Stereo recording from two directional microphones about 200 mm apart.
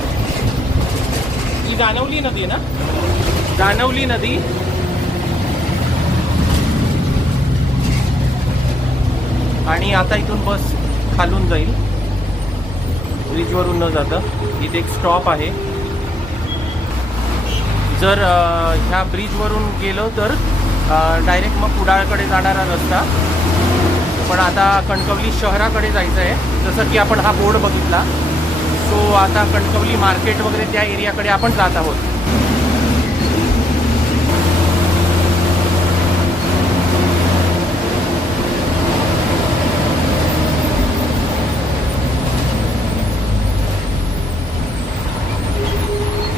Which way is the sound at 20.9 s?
5° left (ahead or behind).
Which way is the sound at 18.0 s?
Centre (ahead or behind).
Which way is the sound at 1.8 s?
30° left (ahead or behind).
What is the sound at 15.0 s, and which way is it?
Speech, 10° left (ahead or behind).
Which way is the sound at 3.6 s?
5° left (ahead or behind).